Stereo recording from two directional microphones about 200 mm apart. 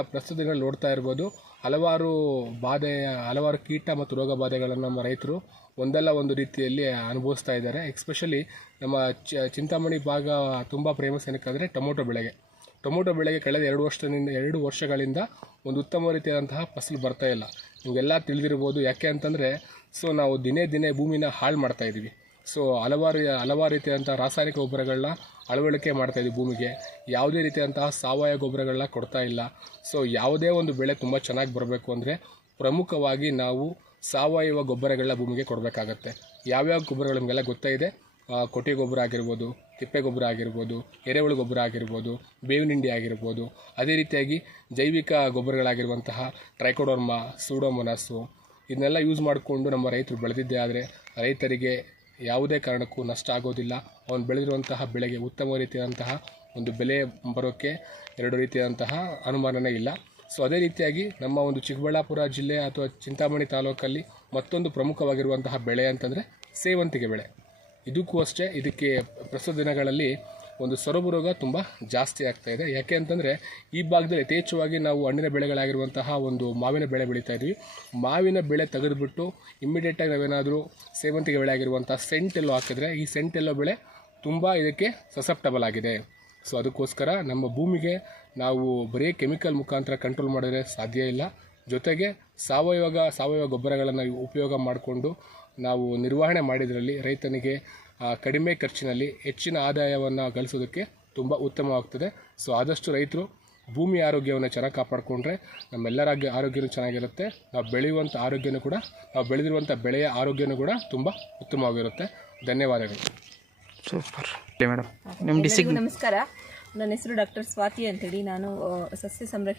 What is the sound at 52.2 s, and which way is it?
Speech, 40° left (ahead or behind).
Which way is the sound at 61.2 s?
40° left (ahead or behind).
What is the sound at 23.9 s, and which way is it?
Speech, 40° left (ahead or behind).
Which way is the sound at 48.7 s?
40° left (ahead or behind).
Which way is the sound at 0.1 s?
40° left (ahead or behind).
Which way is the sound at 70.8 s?
35° left (ahead or behind).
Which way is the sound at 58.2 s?
40° left (ahead or behind).